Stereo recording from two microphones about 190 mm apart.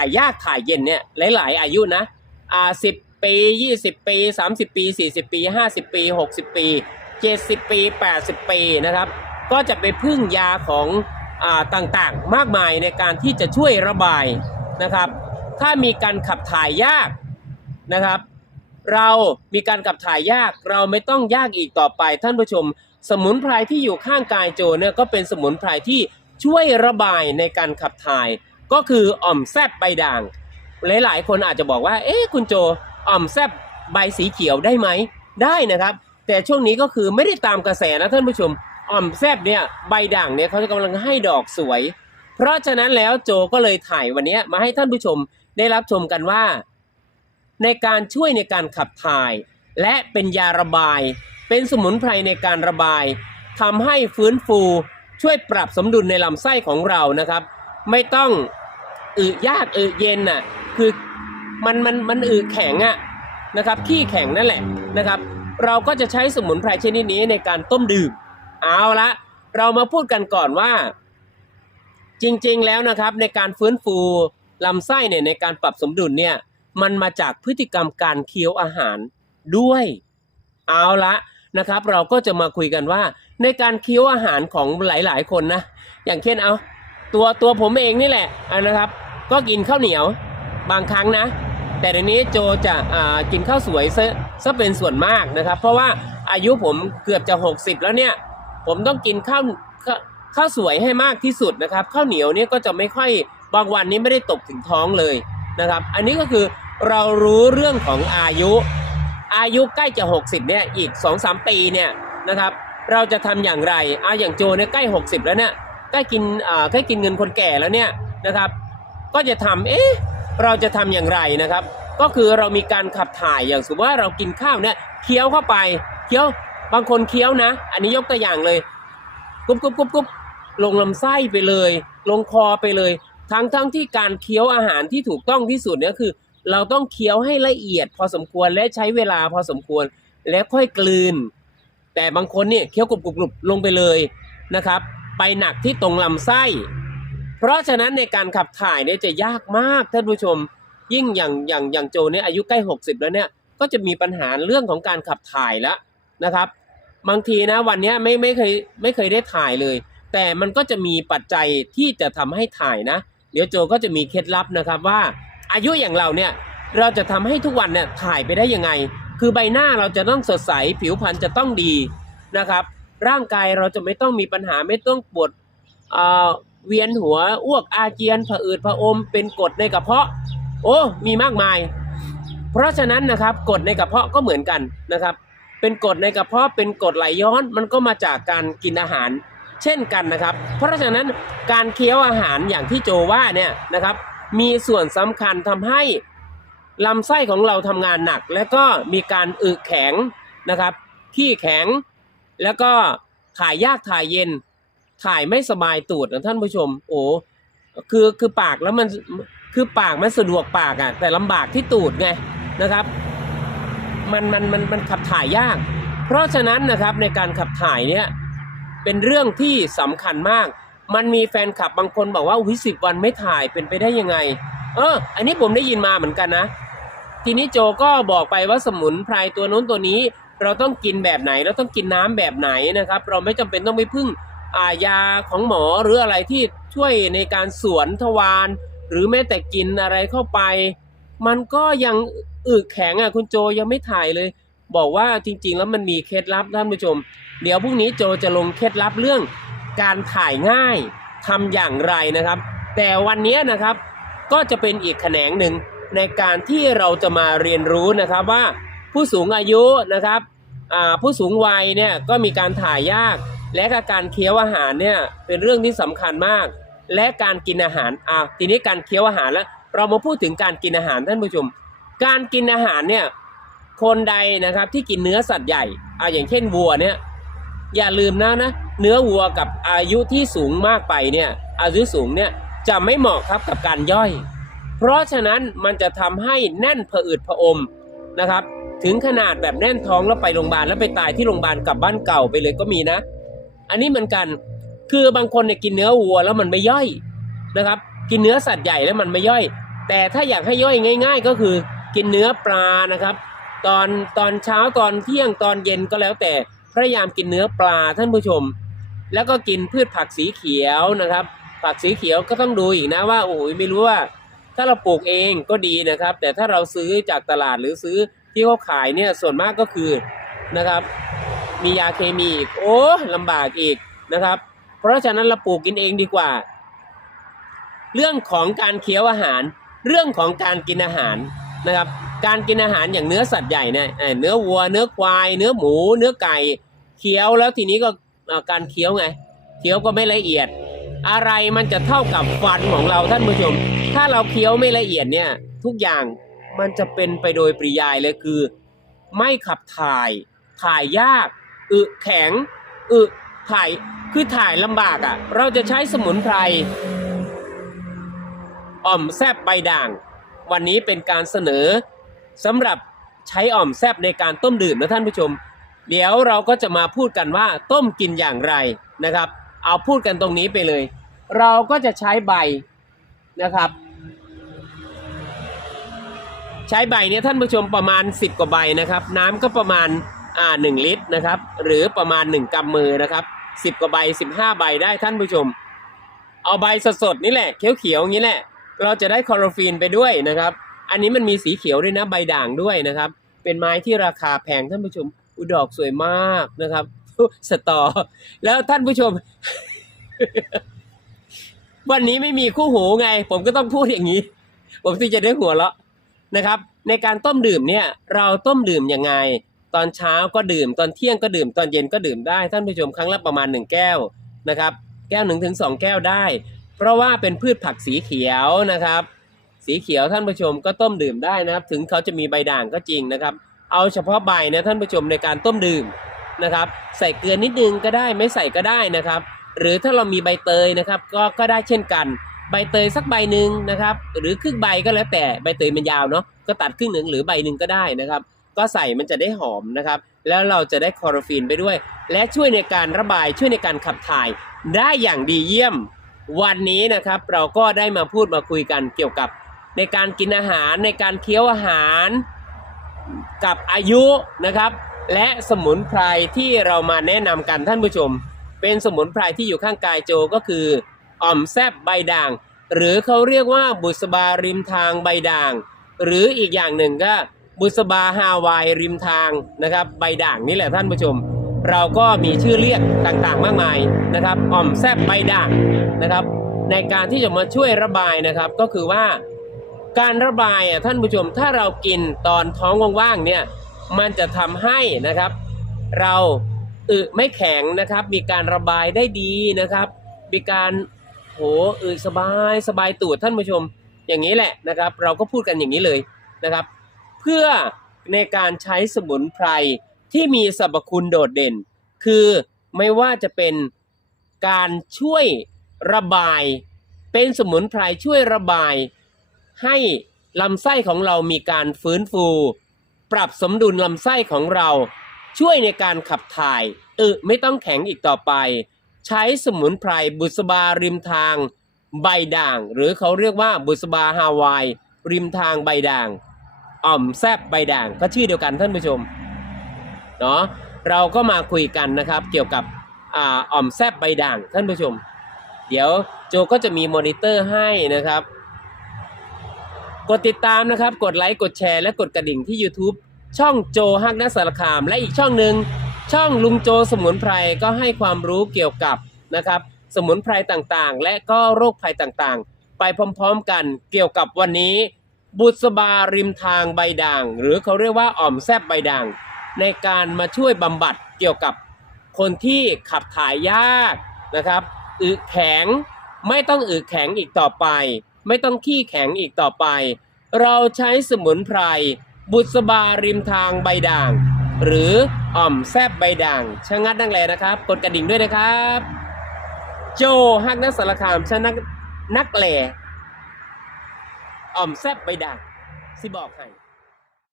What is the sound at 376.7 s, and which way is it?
Speech, 25° left (ahead or behind).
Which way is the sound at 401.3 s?
20° left (ahead or behind).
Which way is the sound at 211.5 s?
20° left (ahead or behind).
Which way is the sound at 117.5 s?
20° left (ahead or behind).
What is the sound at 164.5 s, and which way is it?
A man's voice, 20° left (ahead or behind).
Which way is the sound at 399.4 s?
20° left (ahead or behind).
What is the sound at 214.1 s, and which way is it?
Speech, 20° left (ahead or behind).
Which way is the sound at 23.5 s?
20° left (ahead or behind).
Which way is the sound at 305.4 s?
25° left (ahead or behind).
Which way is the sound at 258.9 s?
20° left (ahead or behind).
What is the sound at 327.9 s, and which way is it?
Speech, 20° left (ahead or behind).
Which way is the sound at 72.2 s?
20° left (ahead or behind).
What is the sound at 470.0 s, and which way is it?
Speech, 25° left (ahead or behind).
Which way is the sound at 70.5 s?
20° left (ahead or behind).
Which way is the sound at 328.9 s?
25° left (ahead or behind).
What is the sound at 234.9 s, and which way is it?
Speech, 20° left (ahead or behind).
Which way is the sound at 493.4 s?
20° left (ahead or behind).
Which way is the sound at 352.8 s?
20° left (ahead or behind).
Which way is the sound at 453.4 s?
25° left (ahead or behind).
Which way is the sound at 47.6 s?
20° left (ahead or behind).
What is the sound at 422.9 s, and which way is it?
Speech, 25° left (ahead or behind).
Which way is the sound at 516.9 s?
25° left (ahead or behind).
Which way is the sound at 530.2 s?
25° left (ahead or behind).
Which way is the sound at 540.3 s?
25° left (ahead or behind).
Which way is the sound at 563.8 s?
25° left (ahead or behind).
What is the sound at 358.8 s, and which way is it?
A man's voice, 25° left (ahead or behind).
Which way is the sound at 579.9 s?
20° left (ahead or behind).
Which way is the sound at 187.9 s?
20° left (ahead or behind).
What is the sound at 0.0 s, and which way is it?
Speech, 20° left (ahead or behind).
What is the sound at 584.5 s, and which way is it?
Speech, 20° left (ahead or behind).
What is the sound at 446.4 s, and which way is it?
Speech, 25° left (ahead or behind).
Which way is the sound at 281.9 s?
20° left (ahead or behind).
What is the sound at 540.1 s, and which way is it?
Speech, 25° left (ahead or behind).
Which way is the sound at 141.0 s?
20° left (ahead or behind).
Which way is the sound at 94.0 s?
20° left (ahead or behind).